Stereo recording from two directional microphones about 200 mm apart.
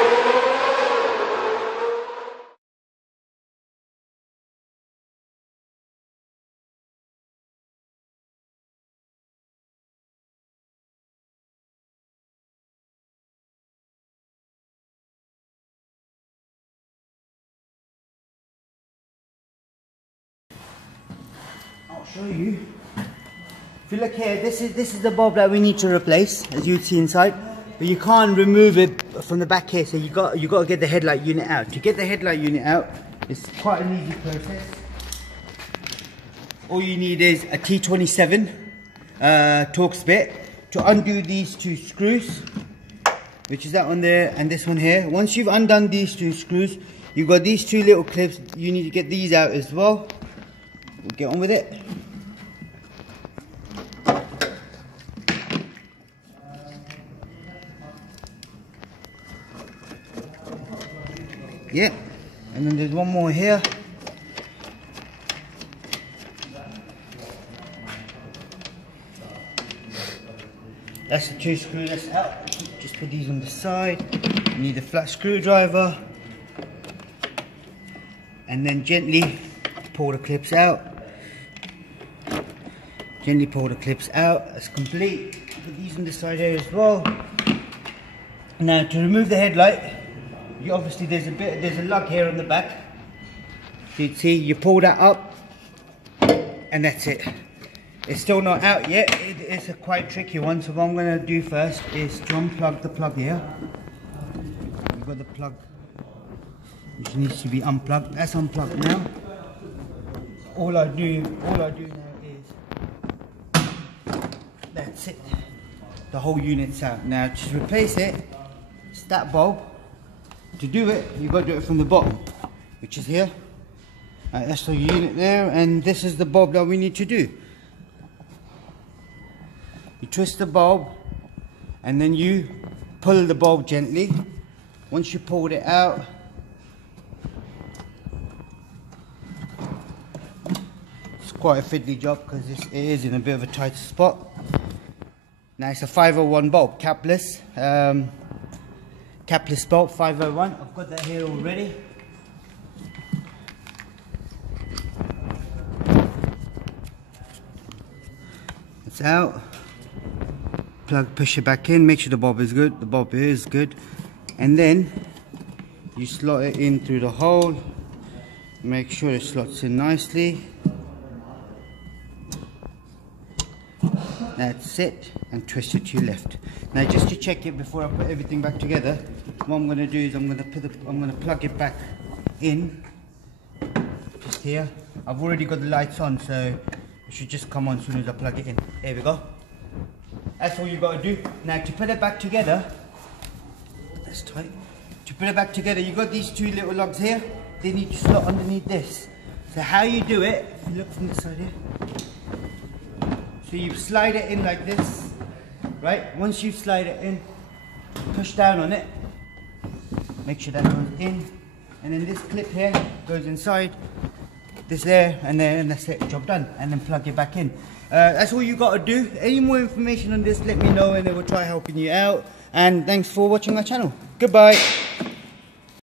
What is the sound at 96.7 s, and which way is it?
Speech, 60° right (ahead or behind).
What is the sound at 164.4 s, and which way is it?
Speech, 50° right (ahead or behind).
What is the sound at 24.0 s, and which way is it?
A man's voice, 5° right (ahead or behind).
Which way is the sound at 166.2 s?
40° right (ahead or behind).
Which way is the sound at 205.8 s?
35° right (ahead or behind).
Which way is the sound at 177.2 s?
40° right (ahead or behind).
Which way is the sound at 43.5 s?
40° right (ahead or behind).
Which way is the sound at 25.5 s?
15° left (ahead or behind).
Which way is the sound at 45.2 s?
35° right (ahead or behind).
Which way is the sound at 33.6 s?
5° left (ahead or behind).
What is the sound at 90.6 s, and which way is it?
Chopping, 20° right (ahead or behind).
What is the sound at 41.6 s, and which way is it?
Speech, 25° right (ahead or behind).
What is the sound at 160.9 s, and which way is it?
A man's voice, 55° right (ahead or behind).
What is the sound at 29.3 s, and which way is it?
Speech, 10° left (ahead or behind).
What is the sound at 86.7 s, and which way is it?
A man's voice, 20° right (ahead or behind).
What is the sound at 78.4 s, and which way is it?
Speech, 45° right (ahead or behind).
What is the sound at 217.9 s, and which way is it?
A man's voice, 45° right (ahead or behind).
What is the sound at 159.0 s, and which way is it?
A man's voice, 55° right (ahead or behind).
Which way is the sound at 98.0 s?
35° right (ahead or behind).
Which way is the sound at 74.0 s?
20° left (ahead or behind).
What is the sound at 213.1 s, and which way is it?
Speech, 60° right (ahead or behind).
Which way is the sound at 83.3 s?
55° right (ahead or behind).